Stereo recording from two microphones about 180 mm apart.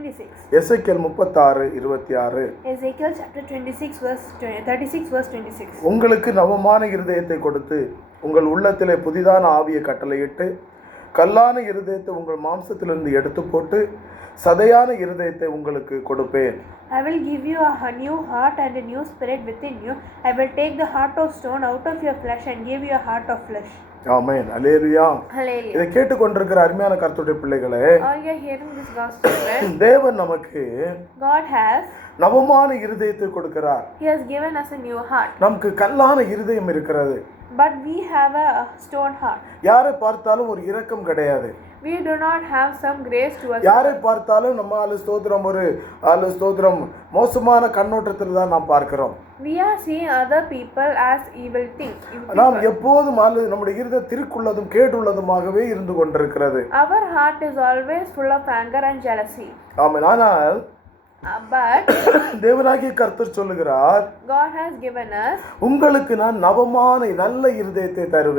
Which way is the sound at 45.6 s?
25° left (ahead or behind).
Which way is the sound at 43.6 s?
20° left (ahead or behind).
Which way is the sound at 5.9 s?
25° left (ahead or behind).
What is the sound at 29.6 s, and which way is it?
A man's voice, 20° left (ahead or behind).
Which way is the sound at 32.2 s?
25° left (ahead or behind).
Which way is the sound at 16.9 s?
15° right (ahead or behind).